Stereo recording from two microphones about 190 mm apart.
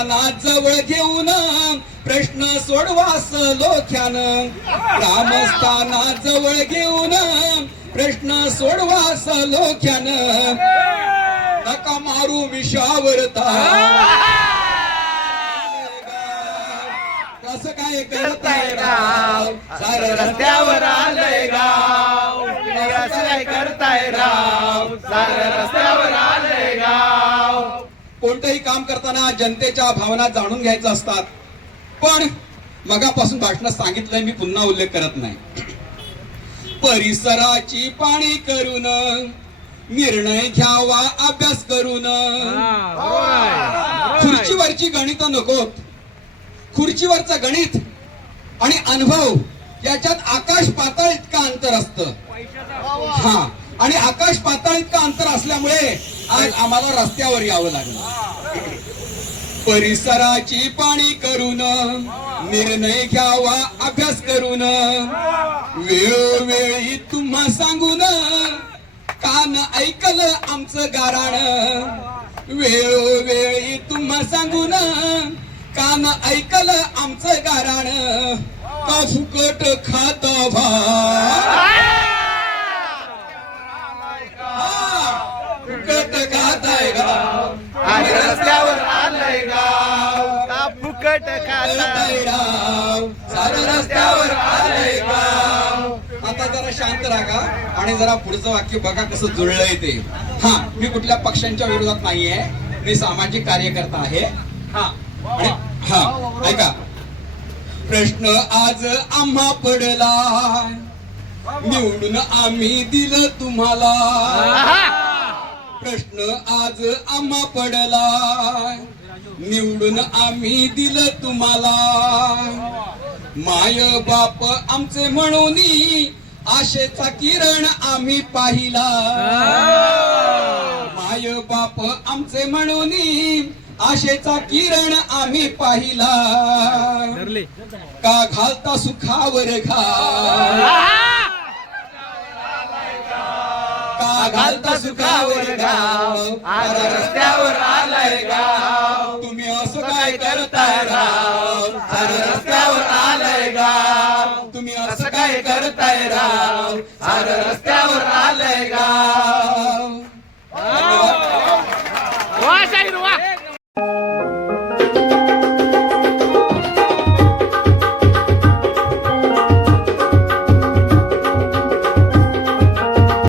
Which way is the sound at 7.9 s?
75° right (ahead or behind).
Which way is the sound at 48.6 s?
65° right (ahead or behind).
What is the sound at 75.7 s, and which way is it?
Music, 80° right.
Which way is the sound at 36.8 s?
70° right (ahead or behind).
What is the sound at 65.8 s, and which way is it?
Speech, 70° right (ahead or behind).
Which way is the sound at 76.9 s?
85° right.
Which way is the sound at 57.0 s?
75° right (ahead or behind).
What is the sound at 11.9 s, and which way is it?
Music, 75° right (ahead or behind).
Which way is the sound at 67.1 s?
70° right (ahead or behind).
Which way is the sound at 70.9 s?
65° right (ahead or behind).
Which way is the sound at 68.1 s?
70° right (ahead or behind).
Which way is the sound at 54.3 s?
75° right (ahead or behind).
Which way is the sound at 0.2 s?
75° right (ahead or behind).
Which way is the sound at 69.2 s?
65° right (ahead or behind).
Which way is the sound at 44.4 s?
70° right (ahead or behind).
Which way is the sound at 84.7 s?
90° right.